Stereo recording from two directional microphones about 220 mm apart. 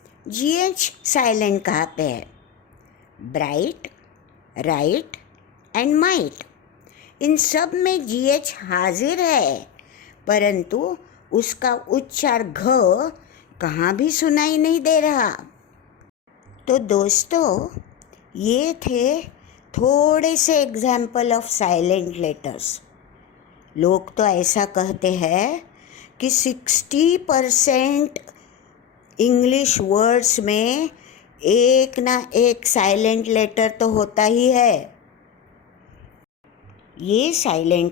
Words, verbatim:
जी H silent कहाँ पे है? ब्राइट, राइट एंड माइट, इन सब में जी एच हाजिर है, परंतु उसका उच्चार घ कहाँ भी सुनाई नहीं दे रहा। तो दोस्तों, ये थे थोड़े से एग्जाम्पल ऑफ साइलेंट लेटर्स। लोग तो ऐसा कहते हैं कि सिक्सटी परसेंट इंग्लिश वर्ड्स में एक ना एक साइलेंट लेटर तो होता ही है। ये साइलेंट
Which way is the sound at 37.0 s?
30° left (ahead or behind).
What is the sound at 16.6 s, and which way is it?
Speech, 35° left (ahead or behind).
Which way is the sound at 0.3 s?
35° left (ahead or behind).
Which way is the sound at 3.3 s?
40° left (ahead or behind).